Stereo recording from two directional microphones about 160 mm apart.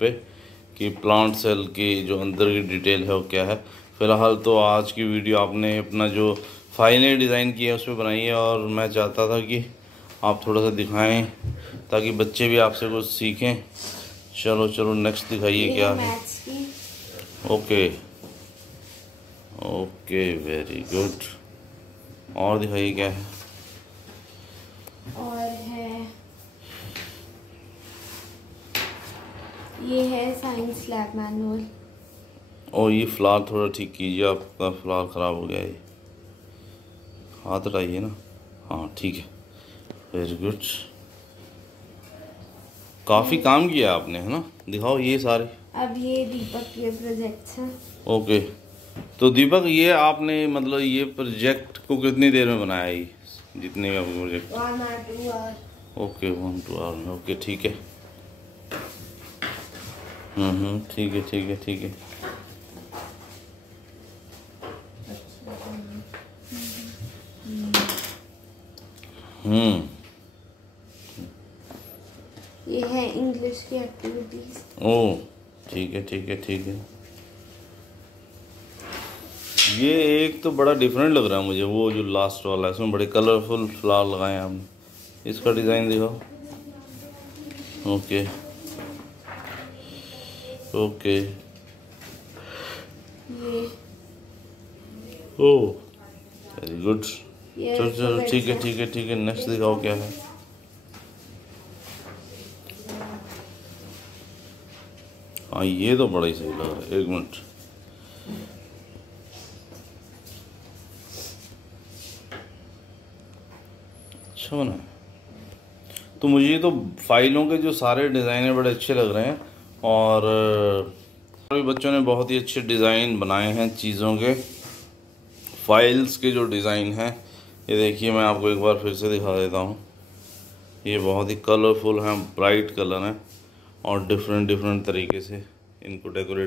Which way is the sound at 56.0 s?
5° left (ahead or behind).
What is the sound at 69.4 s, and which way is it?
Speech, 5° left (ahead or behind).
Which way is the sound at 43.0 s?
5° left (ahead or behind).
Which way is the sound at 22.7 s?
Centre (ahead or behind).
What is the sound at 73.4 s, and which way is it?
Speech, 20° left (ahead or behind).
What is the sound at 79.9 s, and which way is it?
Speech, 5° left (ahead or behind).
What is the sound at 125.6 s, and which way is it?
Speech, 5° left (ahead or behind).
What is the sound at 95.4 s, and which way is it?
A man's voice, 5° left (ahead or behind).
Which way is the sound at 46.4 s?
Centre (ahead or behind).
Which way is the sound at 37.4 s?
Centre (ahead or behind).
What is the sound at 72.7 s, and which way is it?
Babbling, 20° left (ahead or behind).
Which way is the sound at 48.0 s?
5° left (ahead or behind).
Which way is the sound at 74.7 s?
5° left (ahead or behind).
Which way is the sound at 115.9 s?
5° left (ahead or behind).